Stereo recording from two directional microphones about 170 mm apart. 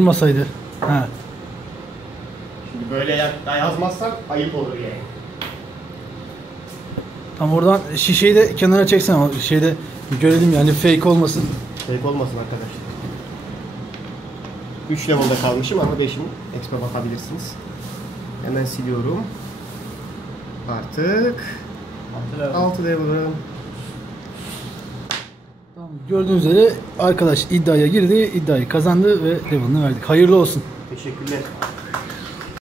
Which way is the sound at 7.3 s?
10° left (ahead or behind).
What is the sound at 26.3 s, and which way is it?
A man's voice, 10° left (ahead or behind).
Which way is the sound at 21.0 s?
50° left (ahead or behind).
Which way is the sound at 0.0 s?
5° left (ahead or behind).